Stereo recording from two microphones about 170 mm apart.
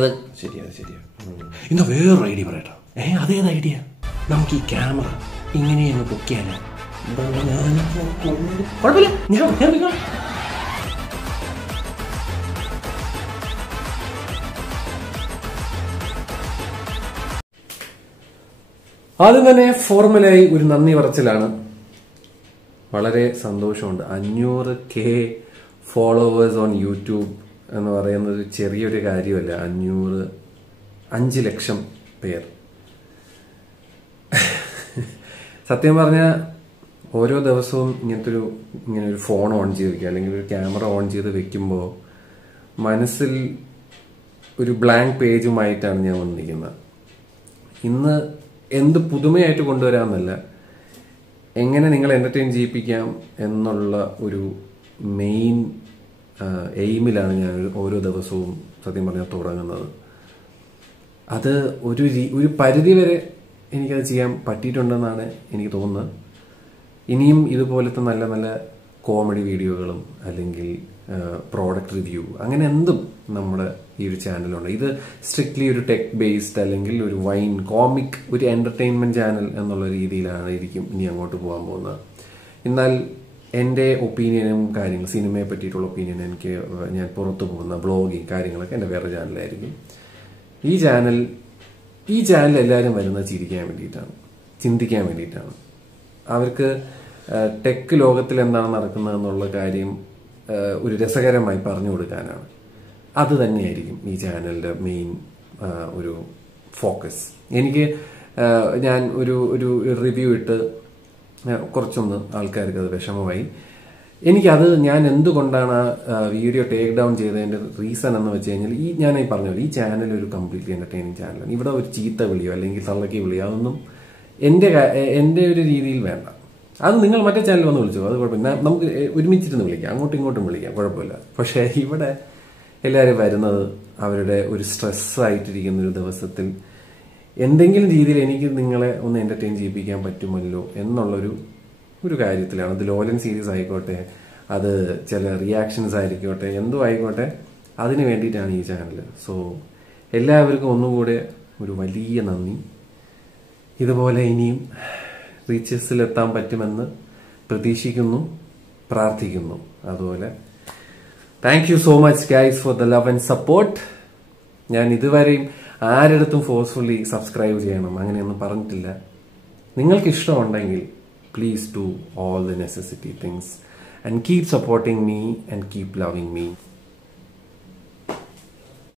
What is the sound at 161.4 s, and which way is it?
Speech, 10° right (ahead or behind).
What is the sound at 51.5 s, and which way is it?
Speech, 10° right (ahead or behind).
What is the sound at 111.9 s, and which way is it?
A man's voice, 10° right (ahead or behind).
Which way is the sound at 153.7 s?
10° right (ahead or behind).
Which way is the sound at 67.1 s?
10° right (ahead or behind).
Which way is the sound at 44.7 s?
10° right (ahead or behind).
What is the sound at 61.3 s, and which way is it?
Speech, 15° right (ahead or behind).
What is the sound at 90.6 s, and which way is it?
Speech, 15° right (ahead or behind).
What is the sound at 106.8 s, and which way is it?
Speech, 10° right (ahead or behind).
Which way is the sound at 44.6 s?
15° right (ahead or behind).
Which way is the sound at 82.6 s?
15° right (ahead or behind).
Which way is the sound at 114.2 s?
15° right (ahead or behind).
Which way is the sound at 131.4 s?
15° right (ahead or behind).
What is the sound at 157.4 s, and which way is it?
Speech, 15° right (ahead or behind).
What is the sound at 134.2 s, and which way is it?
A man's voice, 15° right (ahead or behind).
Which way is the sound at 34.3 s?
15° right (ahead or behind).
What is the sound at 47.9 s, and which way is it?
Speech, 15° right (ahead or behind).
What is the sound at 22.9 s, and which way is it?
Speech, 10° right (ahead or behind).